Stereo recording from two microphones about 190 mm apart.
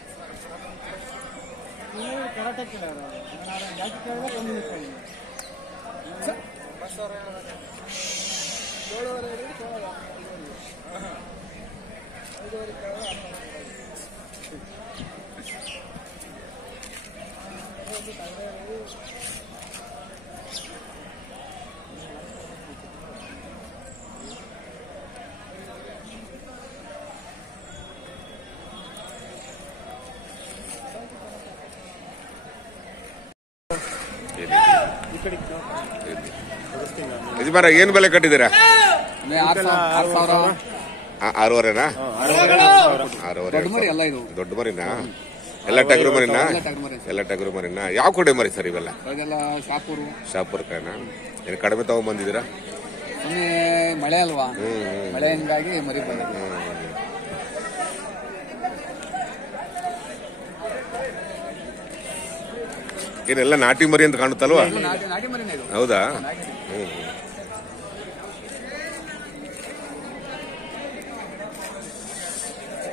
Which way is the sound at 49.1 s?
45° left (ahead or behind).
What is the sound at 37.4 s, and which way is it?
A man's voice, centre (ahead or behind).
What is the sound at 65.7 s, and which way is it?
A man's voice, 5° left (ahead or behind).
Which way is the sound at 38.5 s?
30° left (ahead or behind).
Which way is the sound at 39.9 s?
35° left (ahead or behind).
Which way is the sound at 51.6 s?
Centre (ahead or behind).